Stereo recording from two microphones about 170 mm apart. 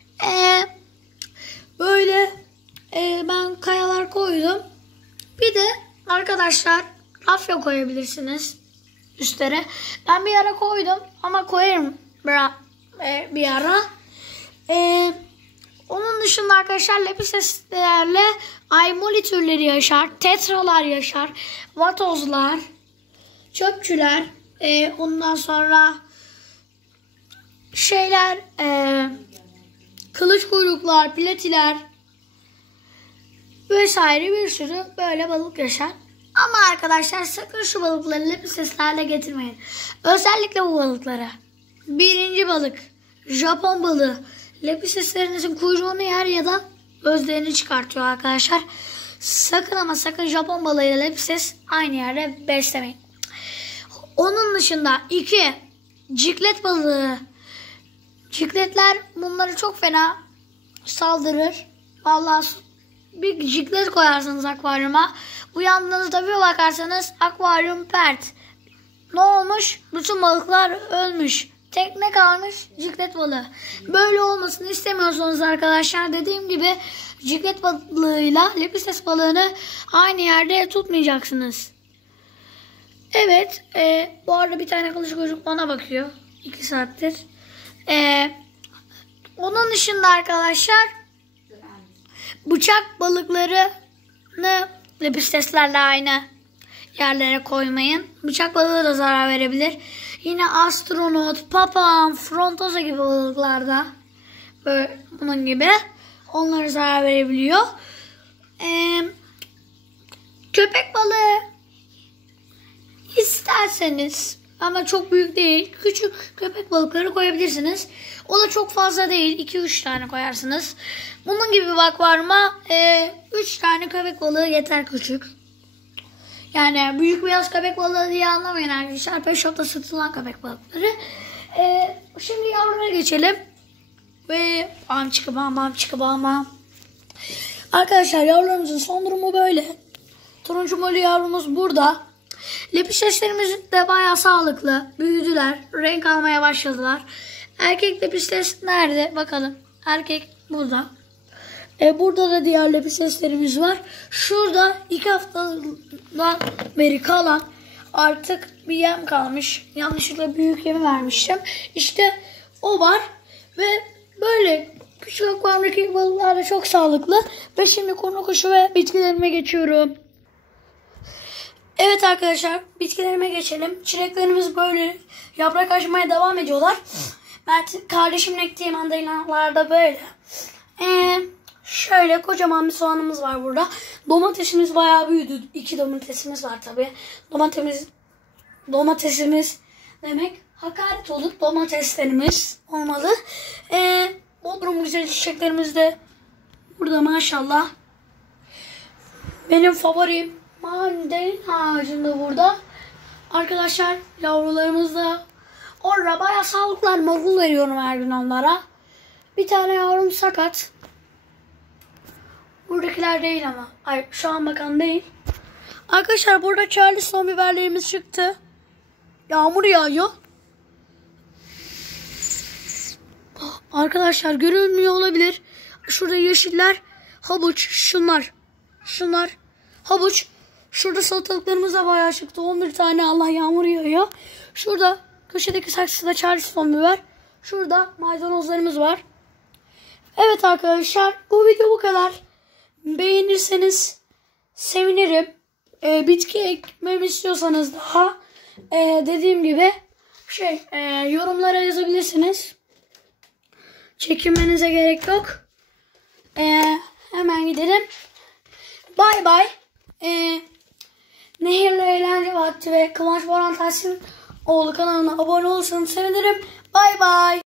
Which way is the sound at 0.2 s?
20° left (ahead or behind).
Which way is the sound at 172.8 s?
10° left (ahead or behind).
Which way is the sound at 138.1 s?
5° left (ahead or behind).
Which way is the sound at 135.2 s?
20° left (ahead or behind).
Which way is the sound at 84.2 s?
20° left (ahead or behind).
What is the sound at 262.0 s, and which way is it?
Speech, 15° right (ahead or behind).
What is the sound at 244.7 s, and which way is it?
A woman's voice, 10° right (ahead or behind).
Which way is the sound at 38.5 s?
10° left (ahead or behind).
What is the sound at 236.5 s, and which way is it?
Speech, 25° right (ahead or behind).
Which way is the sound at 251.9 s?
55° right (ahead or behind).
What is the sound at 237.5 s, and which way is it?
A woman's voice, 45° right (ahead or behind).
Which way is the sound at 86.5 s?
15° right (ahead or behind).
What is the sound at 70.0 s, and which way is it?
A woman's voice, 5° left (ahead or behind).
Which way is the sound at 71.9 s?
20° right (ahead or behind).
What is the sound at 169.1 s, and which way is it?
A woman's voice, 5° left (ahead or behind).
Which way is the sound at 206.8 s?
15° right (ahead or behind).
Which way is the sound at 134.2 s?
5° left (ahead or behind).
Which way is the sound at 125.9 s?
20° left (ahead or behind).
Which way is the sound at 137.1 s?
5° left (ahead or behind).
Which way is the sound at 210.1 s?
40° right (ahead or behind).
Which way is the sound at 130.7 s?
30° left (ahead or behind).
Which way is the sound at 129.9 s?
20° right (ahead or behind).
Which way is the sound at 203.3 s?
30° right (ahead or behind).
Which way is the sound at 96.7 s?
5° left (ahead or behind).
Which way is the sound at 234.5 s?
30° right (ahead or behind).